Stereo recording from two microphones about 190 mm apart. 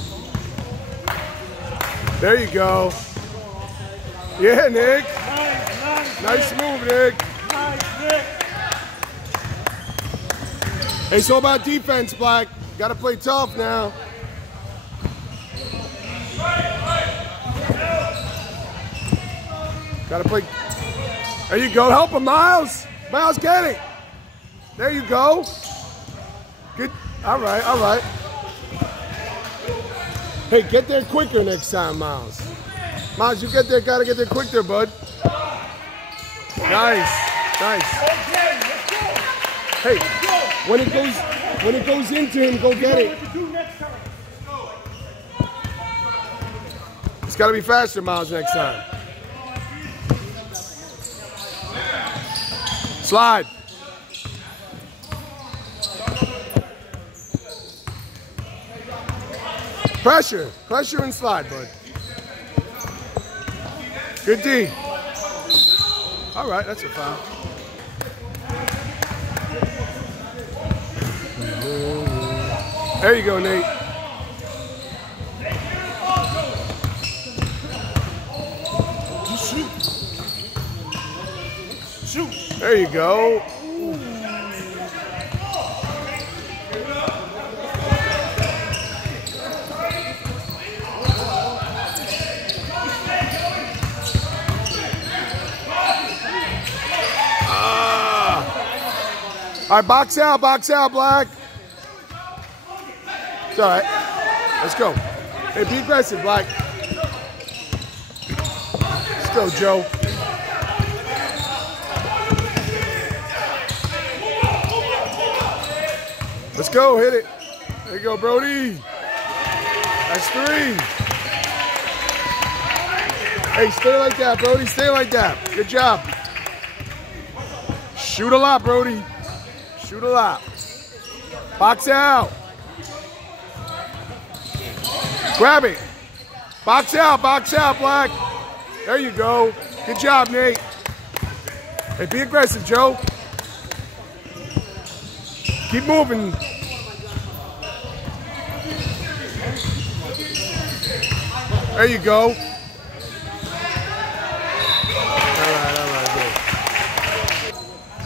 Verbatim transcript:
There you go. Yeah, Nick. Nice, nice, nice move, Nick. Nice, Nick. Hey, it's all about defense, Black. Got to play tough now. Got to play. There you go. Help him, Miles. Miles, get it. There you go. Good. All right, all right. Hey, get there quicker next time, Miles. Miles, you get there, gotta get there quick there, bud. Nice, nice. Hey, when it goes, when it goes into him, go get it. It's gotta be faster, Miles, next time. Slide. Pressure, pressure and slide, bud. Good D. All right, that's a foul. There you go, Nate. Shoot. Shoot. There you go. All right, box out, box out, Black. It's all right. Let's go. Hey, be aggressive, Black. Let's go, Joe. Let's go, hit it. There you go, Brody. That's three. Hey, stay like that, Brody. Stay like that. Good job. Shoot a lot, Brody. Shoot a lot. Box out. Grab it. Box out, box out, Black. There you go. Good job, Nate. Hey, be aggressive, Joe. Keep moving. There you go. All right, all right, good.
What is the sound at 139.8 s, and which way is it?
Speech, 5° left (ahead or behind).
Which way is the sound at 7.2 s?
40° right (ahead or behind).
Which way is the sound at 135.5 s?
5° right (ahead or behind).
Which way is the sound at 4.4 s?
10° left (ahead or behind).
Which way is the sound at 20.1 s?
15° right (ahead or behind).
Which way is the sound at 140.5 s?
40° right (ahead or behind).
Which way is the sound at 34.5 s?
5° right (ahead or behind).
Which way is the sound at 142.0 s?
10° right (ahead or behind).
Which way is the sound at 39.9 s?
10° right (ahead or behind).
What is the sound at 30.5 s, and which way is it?
A man's voice, 35° right (ahead or behind).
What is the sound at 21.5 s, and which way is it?
A man's voice, 10° right (ahead or behind).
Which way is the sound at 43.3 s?
65° right (ahead or behind).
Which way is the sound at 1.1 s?
25° right (ahead or behind).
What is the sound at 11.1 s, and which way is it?
A man's voice, 35° left (ahead or behind).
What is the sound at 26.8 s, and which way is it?
A man's voice, 15° right (ahead or behind).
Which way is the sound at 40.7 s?
35° right (ahead or behind).